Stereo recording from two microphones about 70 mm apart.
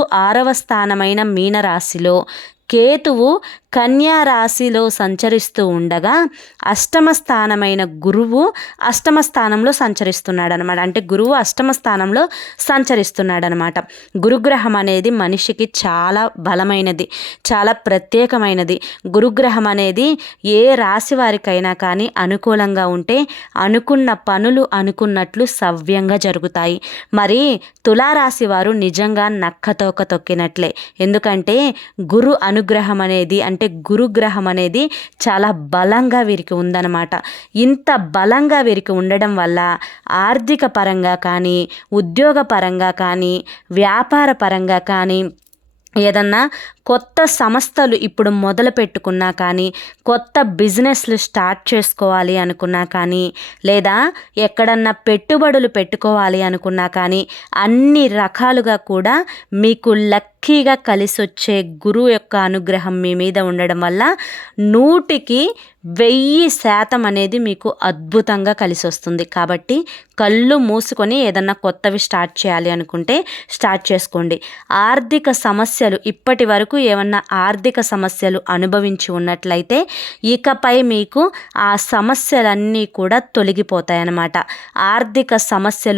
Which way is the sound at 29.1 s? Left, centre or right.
Left.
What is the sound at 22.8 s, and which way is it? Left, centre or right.
Speech, left.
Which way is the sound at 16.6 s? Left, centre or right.
Left.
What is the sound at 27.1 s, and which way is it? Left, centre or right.
Speech, left.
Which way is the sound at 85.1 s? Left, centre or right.
Left.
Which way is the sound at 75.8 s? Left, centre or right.
Left.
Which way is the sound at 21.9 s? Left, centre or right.
Centre.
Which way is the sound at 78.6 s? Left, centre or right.
Left.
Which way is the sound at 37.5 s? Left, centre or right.
Left.